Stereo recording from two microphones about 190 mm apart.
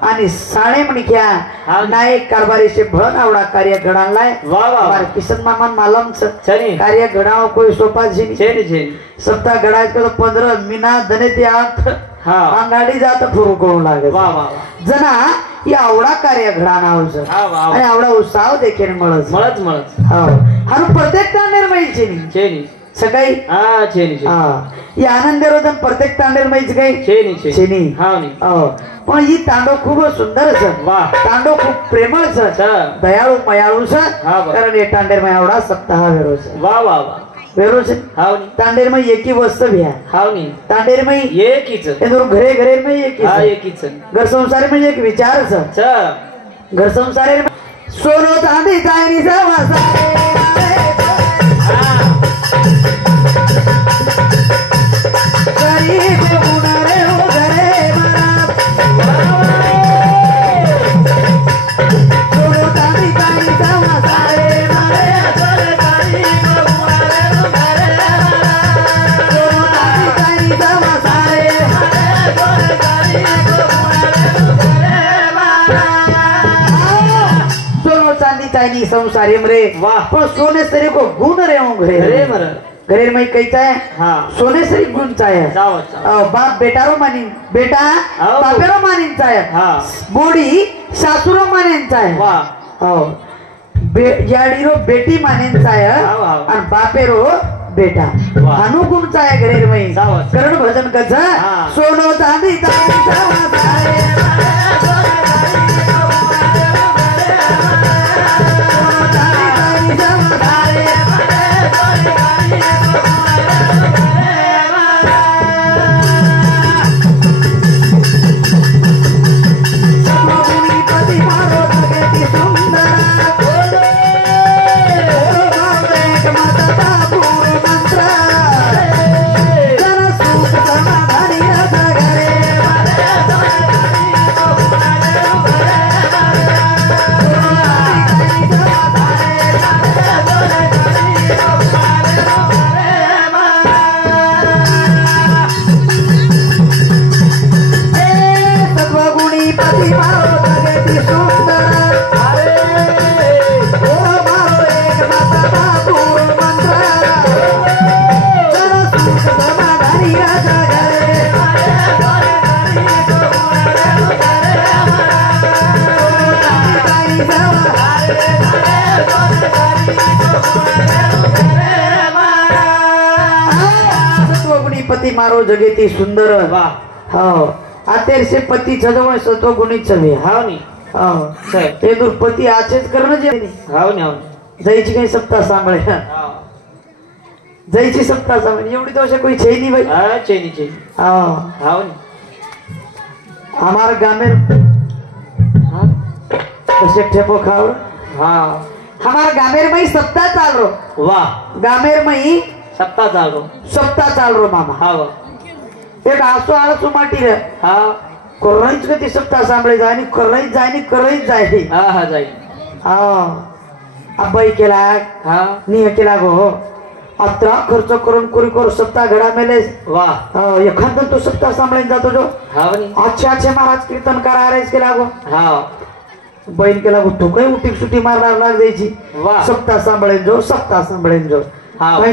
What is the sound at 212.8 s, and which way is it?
A man's voice, 35° left (ahead or behind).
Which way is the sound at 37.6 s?
35° left (ahead or behind).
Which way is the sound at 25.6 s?
35° left (ahead or behind).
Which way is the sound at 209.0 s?
35° left (ahead or behind).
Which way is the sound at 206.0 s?
35° left (ahead or behind).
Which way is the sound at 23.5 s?
35° left (ahead or behind).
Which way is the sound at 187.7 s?
35° left (ahead or behind).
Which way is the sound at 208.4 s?
35° left (ahead or behind).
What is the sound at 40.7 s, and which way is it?
A man's voice, 35° left (ahead or behind).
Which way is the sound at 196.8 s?
30° left (ahead or behind).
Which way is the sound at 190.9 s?
35° left (ahead or behind).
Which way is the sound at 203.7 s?
35° left (ahead or behind).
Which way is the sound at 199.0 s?
35° left (ahead or behind).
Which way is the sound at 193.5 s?
35° left (ahead or behind).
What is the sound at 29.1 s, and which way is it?
A man's voice, 35° left (ahead or behind).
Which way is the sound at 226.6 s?
35° left (ahead or behind).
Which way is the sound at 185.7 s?
35° left (ahead or behind).